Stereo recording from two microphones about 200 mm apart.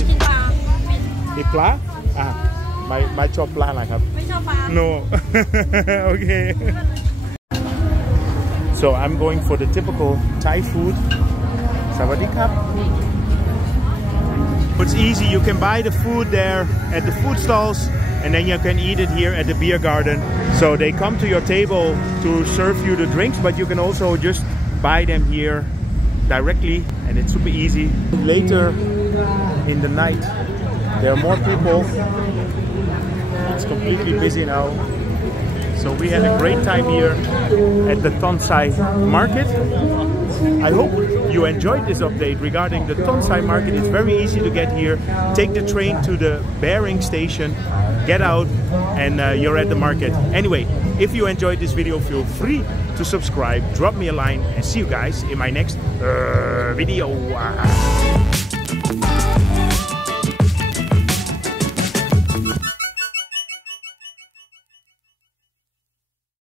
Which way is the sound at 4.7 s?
45° right (ahead or behind).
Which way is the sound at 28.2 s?
20° right (ahead or behind).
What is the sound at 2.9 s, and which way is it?
Speech, 25° right (ahead or behind).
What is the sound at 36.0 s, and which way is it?
Speech, 5° right (ahead or behind).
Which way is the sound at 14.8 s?
Centre (ahead or behind).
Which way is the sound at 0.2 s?
Centre (ahead or behind).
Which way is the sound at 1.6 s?
40° right (ahead or behind).